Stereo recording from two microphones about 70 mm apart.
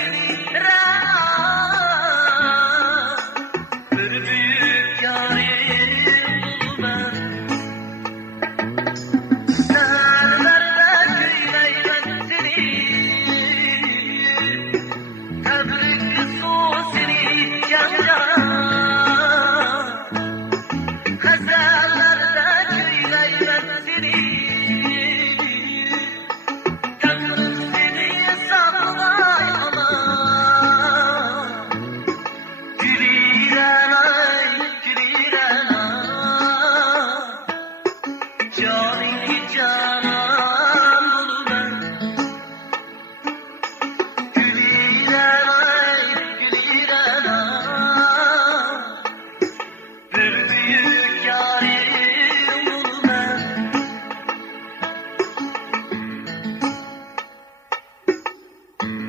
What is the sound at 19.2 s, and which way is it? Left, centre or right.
Music, left.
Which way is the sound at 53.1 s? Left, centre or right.
Left.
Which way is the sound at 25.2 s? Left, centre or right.
Left.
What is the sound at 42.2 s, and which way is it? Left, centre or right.
Music, left.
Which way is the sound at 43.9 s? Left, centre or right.
Left.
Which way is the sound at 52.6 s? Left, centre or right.
Left.